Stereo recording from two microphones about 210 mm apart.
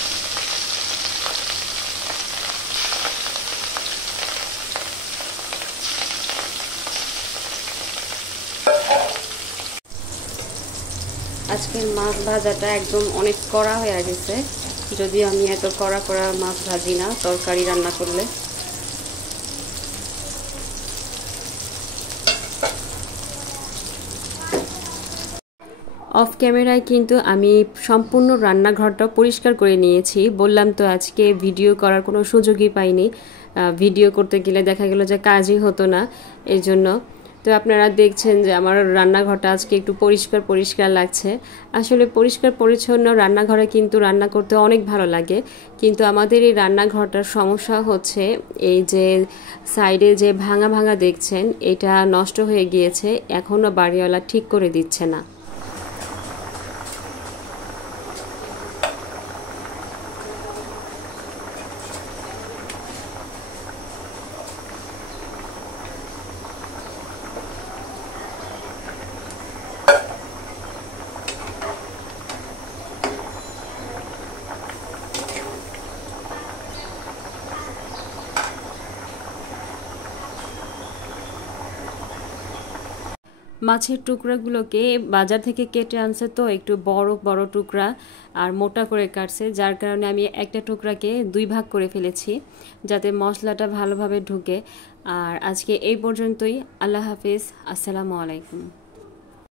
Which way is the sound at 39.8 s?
45° left (ahead or behind).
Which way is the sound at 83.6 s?
50° left (ahead or behind).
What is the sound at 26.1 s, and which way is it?
Speech, 45° left (ahead or behind).